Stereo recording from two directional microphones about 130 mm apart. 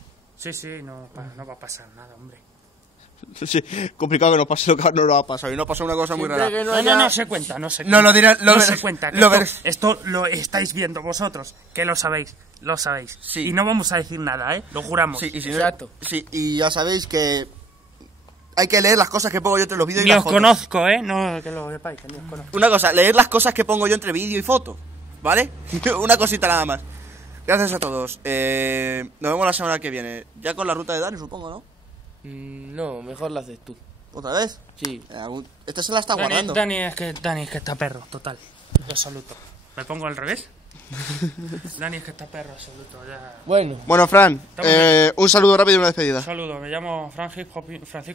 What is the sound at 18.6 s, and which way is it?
Speech, 25° right (ahead or behind).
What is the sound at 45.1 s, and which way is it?
Speech, 5° left (ahead or behind).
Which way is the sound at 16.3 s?
35° right (ahead or behind).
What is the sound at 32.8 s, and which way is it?
Speech, 10° right (ahead or behind).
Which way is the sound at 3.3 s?
60° left (ahead or behind).